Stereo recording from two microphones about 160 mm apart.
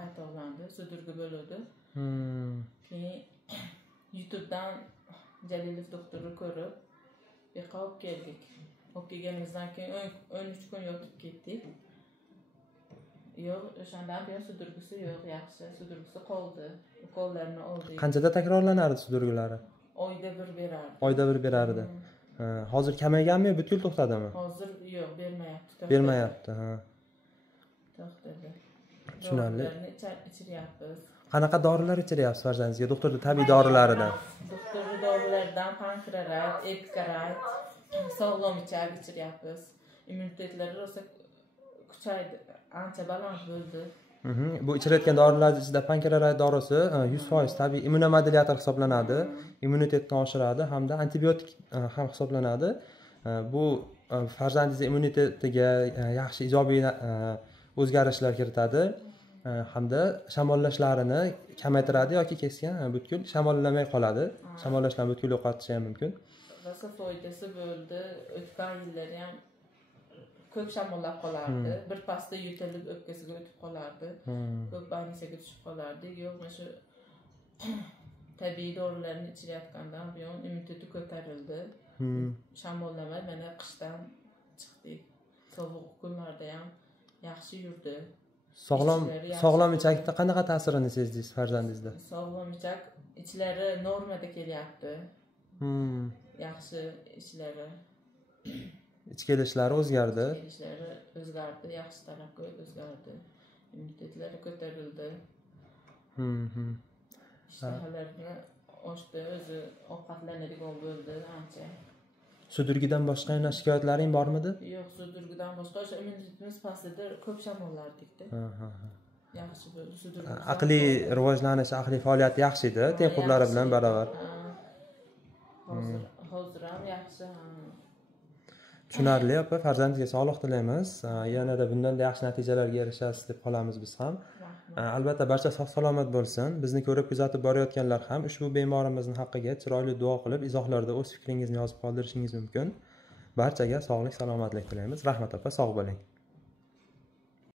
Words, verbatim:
aytolgandi, sudurgi bo'ladi. Hmm. Keyin YouTube'dan Jalilov doktorni ko'rib, yoqqa olib keldik. Olib kelganimizdan keyin o'n uch kun yotib ketdik. Yo'q, o'shandan buyon sudurgisi yo'q, yaxshi. Sudurgisi qoldi. Ukollarni oldik. Qanchada takrorlanardi sudurgilari? Oyda bir berardi. Oyda bir berardi. Ha, hozir kamayganmi, butkul to'xtadimi? Hozir yo'q, bermayapti. Bermayapti, ha. To'xtadi. Tushunarli. Ichiryapmiz. Qanaqa dorilar ichiryapsiz farzandingizga? Doktorning tabiiy dorilaridan. Doktorning dorilaridan pankreat, epikarat, sog'lom ichak ichiryapmiz. Immunitetlari rosa kuchaydi, ancha baland bo'ldi. Mhm. Bu ichirayotgan dorilar ichida pankreat dorisi yuz foiz tabiiy immunomodulyator hisoblanadi, immunitetni oshiradi hamda antibiotik ham hisoblanadi. Bu farzandingiz immunitetiga yaxshi ijobiy o'zgarishlar kiritadi hamda shamollashlarini kamaytiradi yoki keskin butkul shamollamay qoladi. Shamollashlarni butkul yo'qotishi ham mumkin. Rosa foydasi bo'ldi. O'tgan yillar ham ko'p shamollab qolardi. Bir pasda yutilib o'pkasiga o'tib qolardi. Ko'p больницаga tushib qolardi. Yo'q, mana shu tabiiy dorilarni ichirayotgandan buyon immuniteti ko'tarildi. Shamollamay mana qishdan chiqdik. Sovuq kunlarda ham yaxshi yurdi. Sog'lom sog'lom ichakda qanaqa ta'sirini sezdingiz farzandingizda? Sog'lom ichak ichlari normada kelyapti. Hmm. Yaxshi ichlari. Ich kelishlari o'zgardi. Ich kelishlari o'zgardi, yaxshi tarafga o'zgardi. Immunitetlari ko'tarildi. Hmm. Ishtahalarni oshdi, o'zi ovqatlanadigan bo'ldi ancha. Sudurgidan boshqa yana shikoyatlaring bormidi? Yo'q, sudurgidan boshqa o'sha immunitetimiz pastida ko'p shamollardik-da. Ha, ha, ha. Yaxshi bo'ldi sudurgi. Aqliy rivojlanish, aqliy faoliyati yaxshi edi, tengqurlari bilan baravar. Hozir hozir ham yaxshi. Tushunarli, opa, farzandingizga sog'lik tilaymiz. Yanada bundan da yaxshi natijalarga erishasiz deb qolamiz biz ham. Albatta barcha sog' salomat bo'lsin. Bizni ko'rib kuzatib borayotganlar ham ushbu bemorimizning haqqiga chiroyli duo qilib, izohlarda o'z fikringizni yozib qoldirishingiz mumkin. Barchaga sog'lik, salomatlik tilaymiz. Rahmat opa, sog' bo'ling.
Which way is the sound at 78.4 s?
20° left (ahead or behind).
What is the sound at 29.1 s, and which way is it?
Speech, 20° left (ahead or behind).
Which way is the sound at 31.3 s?
20° left (ahead or behind).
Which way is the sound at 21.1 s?
25° left (ahead or behind).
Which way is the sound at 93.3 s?
20° left (ahead or behind).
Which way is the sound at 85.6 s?
25° left (ahead or behind).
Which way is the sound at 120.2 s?
20° left (ahead or behind).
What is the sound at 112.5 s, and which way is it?
Speech, 25° left (ahead or behind).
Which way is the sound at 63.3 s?
25° left (ahead or behind).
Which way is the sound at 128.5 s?
20° left (ahead or behind).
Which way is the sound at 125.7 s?
15° left (ahead or behind).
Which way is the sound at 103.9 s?
20° left (ahead or behind).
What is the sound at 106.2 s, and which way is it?
Speech, 20° left (ahead or behind).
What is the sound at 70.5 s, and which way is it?
Speech, 20° left (ahead or behind).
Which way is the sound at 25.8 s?
20° left (ahead or behind).